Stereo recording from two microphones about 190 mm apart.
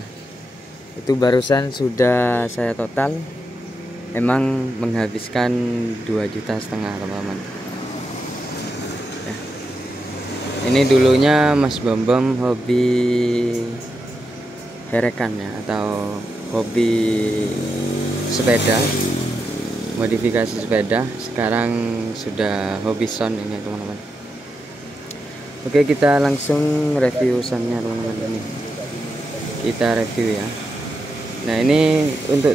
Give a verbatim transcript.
Itu barusan sudah saya total, emang menghabiskan dua juta setengah teman-teman. Ya. Ini dulunya Mas Bambam hobi herekan ya, atau hobi sepeda, modifikasi sepeda. Sekarang sudah hobi sound ini teman-teman. Oke, kita langsung review soundnya teman-teman. Ini kita review ya. Nah, ini untuk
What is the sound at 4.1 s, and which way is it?
Speech, 5° left (ahead or behind).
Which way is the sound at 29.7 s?
5° right (ahead or behind).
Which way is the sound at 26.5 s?
5° left (ahead or behind).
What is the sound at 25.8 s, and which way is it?
Speech, 5° right (ahead or behind).